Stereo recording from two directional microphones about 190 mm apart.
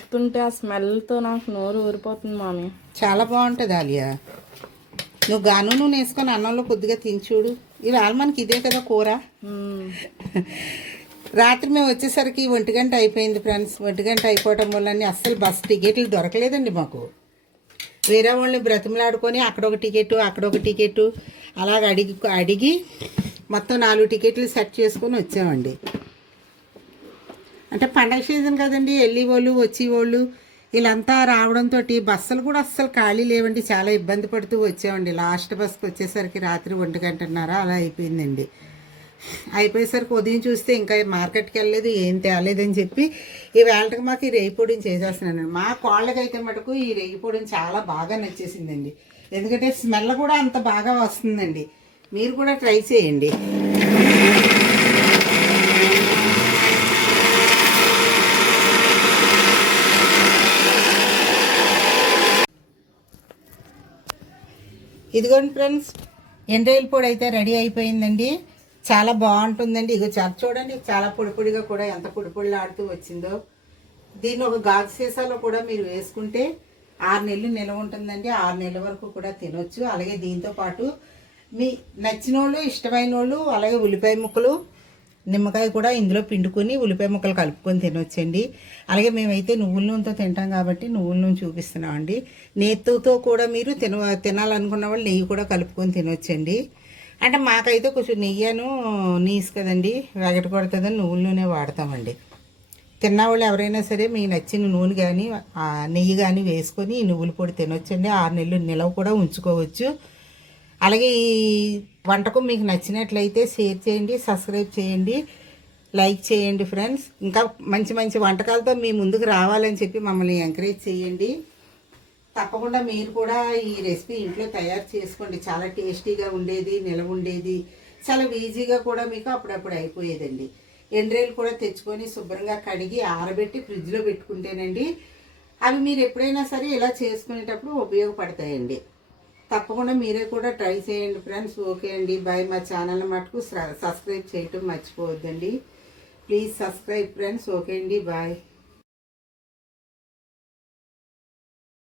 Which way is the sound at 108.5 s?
35° right (ahead or behind).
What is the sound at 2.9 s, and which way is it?
Speech, 55° right (ahead or behind).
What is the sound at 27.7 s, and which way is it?
A woman's voice, 75° right (ahead or behind).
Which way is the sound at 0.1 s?
15° left (ahead or behind).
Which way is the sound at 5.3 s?
50° right (ahead or behind).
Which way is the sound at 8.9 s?
45° right (ahead or behind).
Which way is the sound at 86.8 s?
35° right (ahead or behind).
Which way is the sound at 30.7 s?
75° right (ahead or behind).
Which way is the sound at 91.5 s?
35° right (ahead or behind).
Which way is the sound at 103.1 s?
40° right (ahead or behind).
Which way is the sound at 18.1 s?
55° right (ahead or behind).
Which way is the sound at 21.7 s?
45° right (ahead or behind).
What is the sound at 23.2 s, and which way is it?
A woman's voice, 55° right (ahead or behind).